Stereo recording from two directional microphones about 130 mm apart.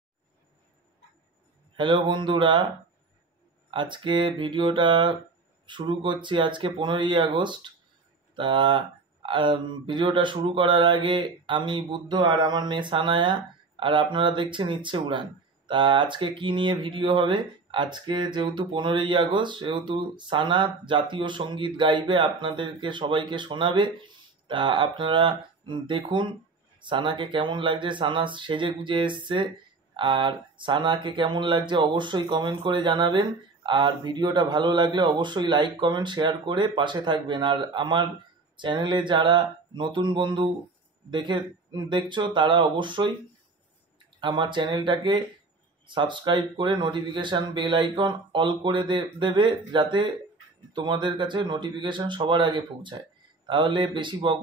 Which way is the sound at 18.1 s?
35° right (ahead or behind).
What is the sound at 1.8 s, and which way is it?
Speech, 40° right (ahead or behind).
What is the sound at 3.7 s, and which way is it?
Speech, 35° right (ahead or behind).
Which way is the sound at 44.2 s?
35° right (ahead or behind).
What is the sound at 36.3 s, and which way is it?
Speech, 35° right (ahead or behind).